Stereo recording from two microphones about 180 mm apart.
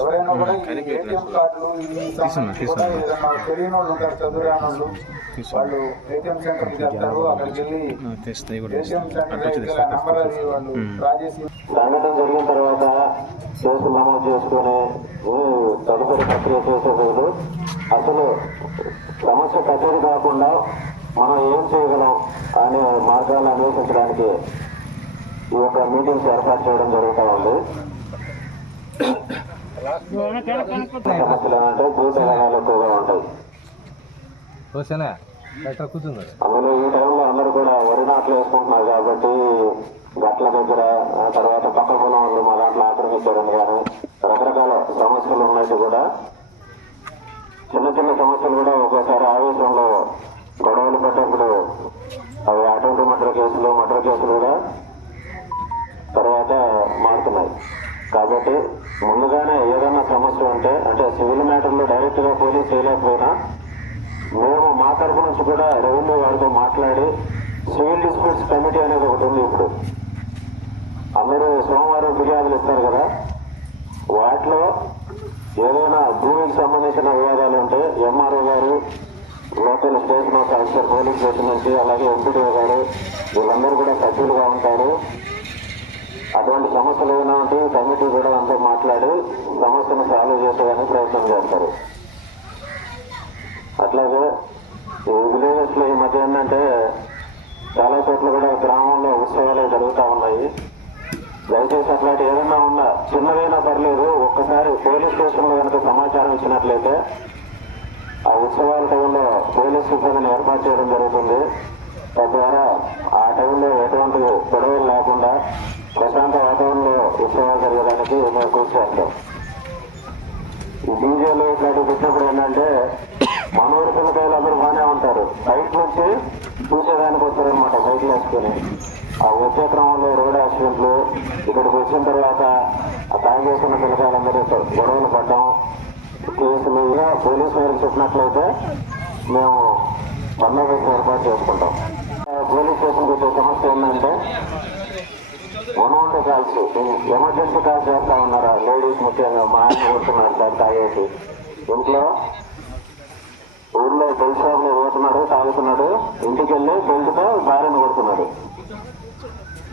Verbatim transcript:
ఎవరైనా కూడా ఏటీఎం కార్డులు ఏదన్నా తెలియని వాళ్ళు ఉంటారు, చదువు రాని వాళ్ళు, వాళ్ళు ఏటీఎం సెంటర్కి వెళ్తారు. అక్కడికి వెళ్ళి ఏటీఎం సెంటర్ నంబర్ అది వాళ్ళు డ్రా చేసి సంఘటన జరిగిన తర్వాత కేసు నమోదు చేసుకుని తదుపరి ప్రక్రియ చేసేటప్పుడు అసలు సమస్య కచేరీ కాకుండా మనం ఏం చేయగలం అనే మార్గాలను అన్వేషించడానికి ఈ యొక్క మీటింగ్స్ ఏర్పాటు చేయడం జరుగుతూ ఉంది. సమస్యలు ఏంటంటే భూ తగాదాలు ఎక్కువగా ఉంటాయి. అందులో ఈ టైంలో అందరూ కూడా వరి నాట్లు వేసుకుంటున్నారు కాబట్టి గట్ల దగ్గర తర్వాత పక్క పొలం వాళ్ళు మా దాంట్లో ఆక్రమించారని కానీ రకరకాల సమస్యలు ఉన్నట్టు కూడా చిన్న చిన్న సమస్యలు కూడా ఒక్కోసారి ఆవేశంలో గొడవలు పెట్టినప్పుడు అవి అటెంప్ట్ మర్డర్ కేసులు మర్డర్ కేసులు కూడా తర్వాత మారుతున్నాయి. కాబట్టి ముందుగానే ఏదైనా సమస్య ఉంటే అంటే సివిల్ మ్యాటర్లో డైరెక్ట్గా పోలీస్ చేయలేకపోయినా మేము మా తరఫు నుంచి కూడా రెవెన్యూ వారితో మాట్లాడి సివిల్ డిస్ప్యూట్స్ కమిటీ అనేది ఒకటి ఉంది. ఇప్పుడు అందరూ సోమవారం ఫిర్యాదులు ఇస్తారు కదా, వాటిలో ఏదైనా భూమికి సంబంధించిన వివాదాలు ఉంటే ఎంఆర్ఓ గారు, local station officer police station నుంచి అలాగే ఎంపీడీఓ గారు వీళ్ళందరూ కూడా సభ్యులుగా ఉంటారు. అటువంటి సమస్యలు ఏమైనా ఉంటే కమిటీ కూడా అంతా మాట్లాడి సమస్యను సాల్వ్ చేసేదానికి ప్రయత్నం చేస్తారు. అట్లాగే ఈ విలేజెస్ లో ఈ మధ్య ఏంటంటే చాలా చోట్ల కూడా గ్రామంలో ఉత్సవాలు జరుగుతూ ఉన్నాయి. దయచేసి అట్లాంటి ఏదైనా ఉన్నా చిన్నదైనా పర్లేదు, ఒక్కసారి పోలీస్ స్టేషన్లో కనుక సమాచారం ఇచ్చినట్లయితే ఆ ఉత్సవాల టైంలో పోలీస్ సిబ్బందిని ఏర్పాటు చేయడం జరుగుతుంది. తద్వారా ఆ టైంలో ఎటువంటి గొడవలు లేకుండా ప్రశాంత వాతావరణంలో ఉత్సవాలు జరగడానికి మేము కృషి చేస్తాం. ఈ డీజేలు ఇట్లాంటివి పెట్టినప్పుడు ఏంటంటే మనూరు పిల్లకాయలు అందరూ బాగానే ఉంటారు, బయట నుంచి చూసేదానికి వస్తారనమాట బైక్లు వేసుకొని. ఆ వచ్చే క్రమంలో రోడ్ యాక్సిడెంట్లు, ఇక్కడికి వచ్చిన తర్వాత ఆ తాగేసుకున్న పిల్లకాయలందరూ గొడవలు పడ్డం, కేసు మీద పోలీసు వారికి చెప్పినట్లయితే మేము బందోబస్తు ఏర్పాటు చేసుకుంటాం. పోలీస్ స్టేషన్కి వచ్చే సమస్య ఏంటంటే వన్ కాల్స్ ఎమర్జెన్సీ కాల్స్ చేస్తా ఉన్నారా లేడీస్, ముఖ్యంగా మా ఆయన కూర్చున్నారు సార్ తాగేసి ఇంట్లో ఊళ్ళో బెల్ట్ షాప్ లో పోతున్నాడు, తాగుతున్నాడు, ఇంటికి వెళ్ళి బెల్ట్తో భార్యను కొడుతున్నాడు.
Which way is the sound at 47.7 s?
50° right (ahead or behind).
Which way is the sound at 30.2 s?
45° left (ahead or behind).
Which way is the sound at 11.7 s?
50° right (ahead or behind).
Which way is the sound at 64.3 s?
50° right (ahead or behind).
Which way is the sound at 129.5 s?
45° right (ahead or behind).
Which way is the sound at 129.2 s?
50° right (ahead or behind).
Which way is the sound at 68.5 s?
55° right (ahead or behind).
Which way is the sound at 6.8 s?
60° right (ahead or behind).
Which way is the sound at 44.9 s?
45° right (ahead or behind).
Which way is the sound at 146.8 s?
40° right (ahead or behind).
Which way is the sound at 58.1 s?
55° right (ahead or behind).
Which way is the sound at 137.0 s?
50° right (ahead or behind).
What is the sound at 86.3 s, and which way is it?
A man's voice, 50° right (ahead or behind).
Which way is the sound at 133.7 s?
50° right (ahead or behind).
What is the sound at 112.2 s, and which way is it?
Radio, 50° right (ahead or behind).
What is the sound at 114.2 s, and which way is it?
Radio, 45° right (ahead or behind).